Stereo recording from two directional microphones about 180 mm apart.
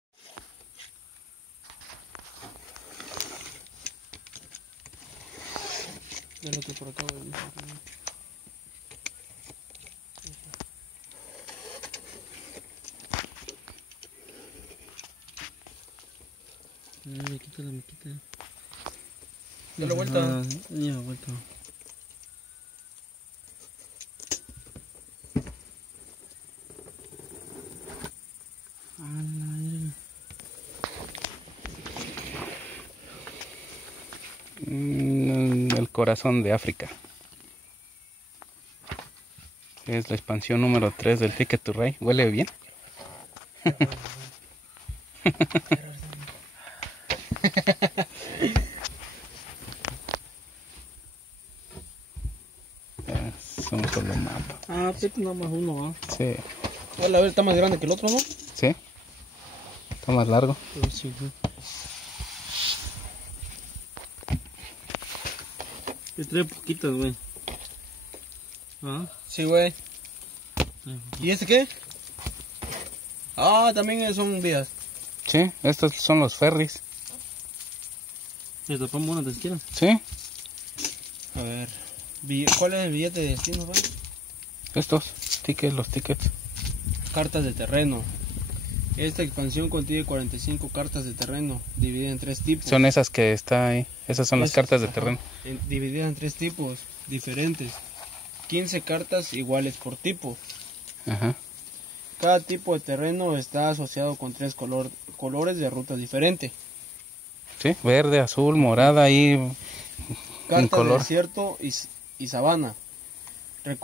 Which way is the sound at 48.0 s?
25° right (ahead or behind).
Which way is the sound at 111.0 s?
50° right (ahead or behind).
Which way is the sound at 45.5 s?
10° left (ahead or behind).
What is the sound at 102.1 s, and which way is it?
Speech, 45° right (ahead or behind).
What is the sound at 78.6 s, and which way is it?
Speech, 10° right (ahead or behind).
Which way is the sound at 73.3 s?
60° right (ahead or behind).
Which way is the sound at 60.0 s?
25° left (ahead or behind).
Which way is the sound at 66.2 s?
10° left (ahead or behind).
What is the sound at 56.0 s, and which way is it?
Speech, 15° left (ahead or behind).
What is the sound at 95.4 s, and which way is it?
Speech, 50° right (ahead or behind).